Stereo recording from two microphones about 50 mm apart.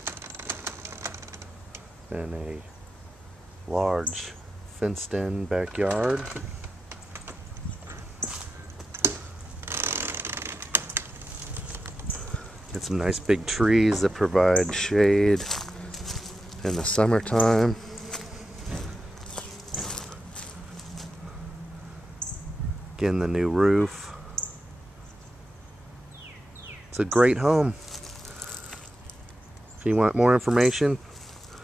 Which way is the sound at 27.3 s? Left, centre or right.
Centre.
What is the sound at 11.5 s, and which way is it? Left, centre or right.
Clip-clop, right.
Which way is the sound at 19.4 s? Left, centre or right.
Centre.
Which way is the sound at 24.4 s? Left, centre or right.
Centre.